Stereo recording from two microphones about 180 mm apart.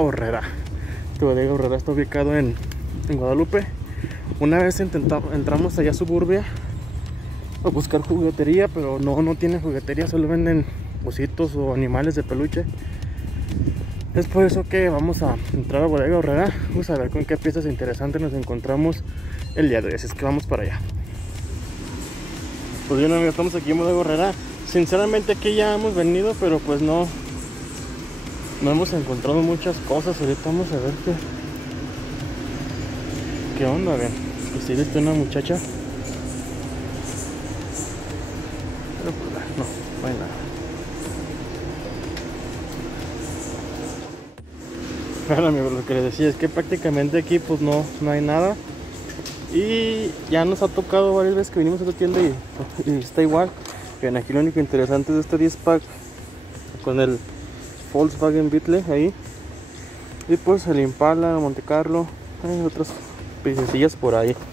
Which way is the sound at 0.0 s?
Centre (ahead or behind).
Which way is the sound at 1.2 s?
20° right (ahead or behind).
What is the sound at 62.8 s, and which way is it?
Speech, 10° right (ahead or behind).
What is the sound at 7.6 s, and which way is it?
Speech, 15° right (ahead or behind).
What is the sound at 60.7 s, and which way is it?
Speech, 5° left (ahead or behind).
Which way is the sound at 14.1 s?
Centre (ahead or behind).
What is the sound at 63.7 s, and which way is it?
Speech, 5° left (ahead or behind).